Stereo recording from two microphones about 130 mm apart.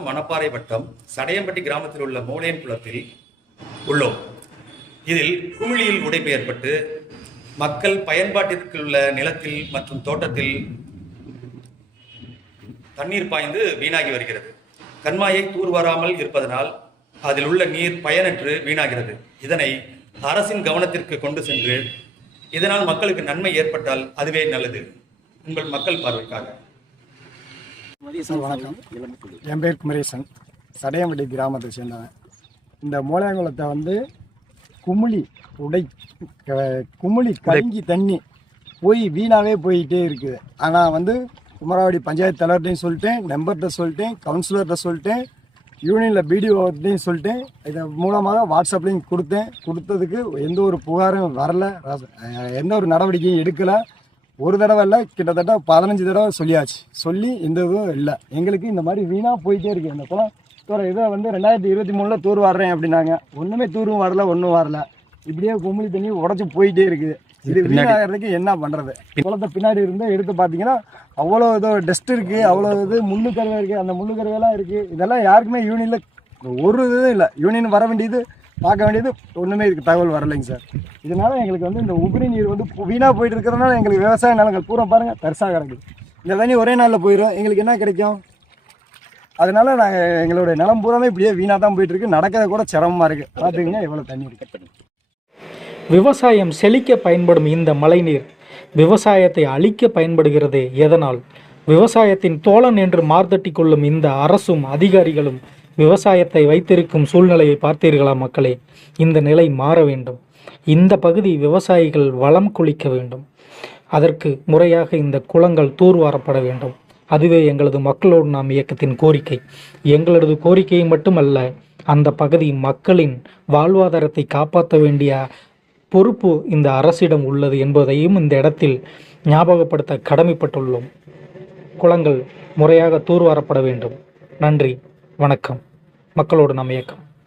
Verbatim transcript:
மணப்பாறை வட்டம் சடையம்பட்டி கிராமத்தில் உள்ள மோலேன் குளத்தில் உள்ளோம். இதில் குமிழியில் உடைப்பு ஏற்பட்டு மக்கள் பயன்பாட்டிற்கு உள்ள நிலத்தில் மற்றும் தோட்டத்தில் தண்ணீர் பாய்ந்து வீணாகி வருகிறது. கண்மாயை தூர்வாராமல் இருப்பதனால் அதில் உள்ள நீர் பயனற்று வீணாகிறது. இதனை அரசின் கவனத்திற்கு கொண்டு சென்று இதனால் மக்களுக்கு நன்மை ஏற்பட்டால் அதுவே நல்லது. உங்கள் மக்கள் பார்வைக்காக. வணக்கம், என் பேர் குமரேசன், சடையம்பட்டி கிராமத்தை சேர்ந்தவன். இந்த மோலேங்குளத்தை வந்து குமிழி உடை குமிழி கலங்கி தண்ணி போய் வீணாகவே போயிட்டே இருக்குது. ஆனால் வந்து குமராவடி பஞ்சாயத்து தலைவர்கிட்டையும் சொல்லிட்டேன், மெம்பர்கிட்ட சொல்லிட்டேன், கவுன்சிலர்கிட்ட சொல்லிட்டேன், யூனியனில் பிடிஓட்டையும் சொல்லிட்டேன். இதன் மூலமாக வாட்ஸ்அப்லேயும் கொடுத்தேன். கொடுத்ததுக்கு எந்த ஒரு புகாரும் வரல, எந்த ஒரு நடவடிக்கையும் எடுக்கலை. ஒரு தடவை இல்லை, கிட்டத்தட்ட பதினஞ்சு தடவை சொல்லியாச்சு. சொல்லி எந்த இதுவும் இல்லை. எங்களுக்கு இந்த மாதிரி வீணாக போயிட்டே இருக்குது. இந்த குளம் தூர இதை வந்து ரெண்டாயிரத்தி இருபத்தி மூணில் தூர் வர்றேன் அப்படின்னாங்க. ஒன்றுமே தூரும் வரல, ஒன்றும் வரல. இப்படியே குமிழி தண்ணி உடச்சி போயிட்டே இருக்குது. இது வீணாகிறதுக்கு என்ன பண்ணுறது? குளத்தை பின்னாடி இருந்து எடுத்து பார்த்தீங்கன்னா அவ்வளோ இதோ டஸ்ட் இருக்குது, அவ்வளோ இது முள்ளு கருவை இருக்குது, அந்த முள்ளு கருவையெல்லாம் இருக்குது. இதெல்லாம் யாருக்குமே யூனியனில் ஒரு இதுவும் இல்லை. யூனியன் வர வேண்டியது, பார்க்க வேண்டியது ஒன்றுமே இதுக்கு தகவல் வரலைங்க சார். இதனால் எங்களுக்கு வந்து இந்த உபரி நீர் வந்து வீணாக போயிட்டு இருக்கிறதுனால எங்களுக்கு விவசாய நிலங்கள் பூரா பாருங்கள் பெருசாக கிடக்குது. இந்த தண்ணி ஒரே நாளில் போயிடும், எங்களுக்கு என்ன கிடைக்கும்? அதனால நாங்கள் எங்களுடைய நிலம் பூராமே இப்படியே வீணாக தான் போயிட்டுருக்கு. நடக்கிறது கூட சிரமமாக இருக்குது. பார்த்துக்கிங்க எவ்வளோ தண்ணி இருக்குது. விவசாயம் செழிக்க பயன்படும் இந்த மழைநீர் விவசாயத்தை அழிக்க பயன்படுகிறது. எதனால்? விவசாயத்தின் தோழன் என்று மார்த்தட்டி கொள்ளும் இந்த அரசும் அதிகாரிகளும் விவசாயத்தை வைத்திருக்கும் சூழ்நிலையை பார்த்தீர்களா மக்களே? இந்த நிலை மாற வேண்டும். இந்த பகுதி விவசாயிகள் வளம் குளிக்க வேண்டும். அதற்கு முறையாக இந்த குளங்கள் தூர்வாரப்பட வேண்டும். அதுவே எங்களது மக்களோடு நாம் இயக்கத்தின் கோரிக்கை. எங்களது கோரிக்கையை மட்டுமல்ல, அந்த பகுதி மக்களின் வாழ்வாதாரத்தை காப்பாற்ற வேண்டிய பொறுப்பு இந்த அரசிடம் உள்ளது என்பதையும் இந்த இடத்தில் ஞாபகப்படுத்த கடமைப்பட்டுள்ளோம். குளங்கள் முறையாக தூர்வாரப்பட வேண்டும். நன்றி, வணக்கம். மக்களோடு நாம் இயக்கம்.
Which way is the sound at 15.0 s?
10° left (ahead or behind).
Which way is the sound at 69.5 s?
15° left (ahead or behind).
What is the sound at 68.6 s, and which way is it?
Speech, 5° right (ahead or behind).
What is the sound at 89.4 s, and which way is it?
Speech, 15° left (ahead or behind).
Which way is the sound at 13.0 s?
5° left (ahead or behind).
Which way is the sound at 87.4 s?
85° right.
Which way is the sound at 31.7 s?
40° left (ahead or behind).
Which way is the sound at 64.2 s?
25° right (ahead or behind).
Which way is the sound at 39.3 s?
35° left (ahead or behind).